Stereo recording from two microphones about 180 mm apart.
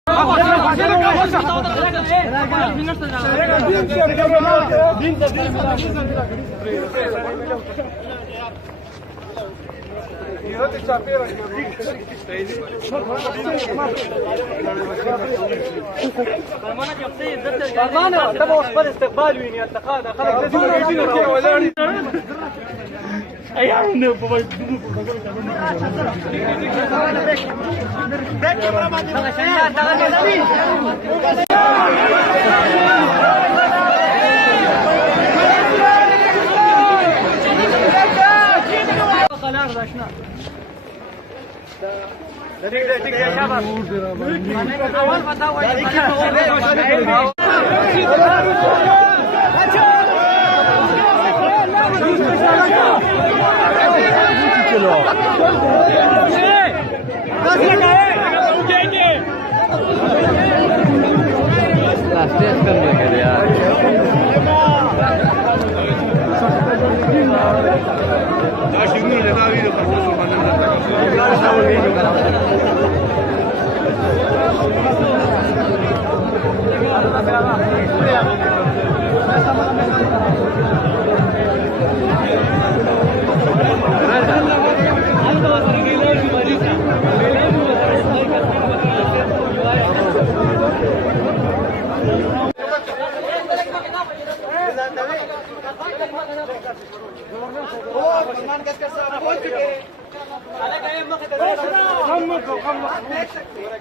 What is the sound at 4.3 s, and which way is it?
A man's voice, 10° left (ahead or behind).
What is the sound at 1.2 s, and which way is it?
Speech, centre (ahead or behind).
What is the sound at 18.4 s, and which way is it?
Speech, 15° right (ahead or behind).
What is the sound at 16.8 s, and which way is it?
Speech, centre (ahead or behind).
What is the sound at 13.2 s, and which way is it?
Speech, centre (ahead or behind).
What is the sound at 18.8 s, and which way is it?
A man's voice, 5° left (ahead or behind).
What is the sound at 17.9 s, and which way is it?
Speech, 25° left (ahead or behind).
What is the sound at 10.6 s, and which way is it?
Speech, 20° left (ahead or behind).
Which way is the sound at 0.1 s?
Centre (ahead or behind).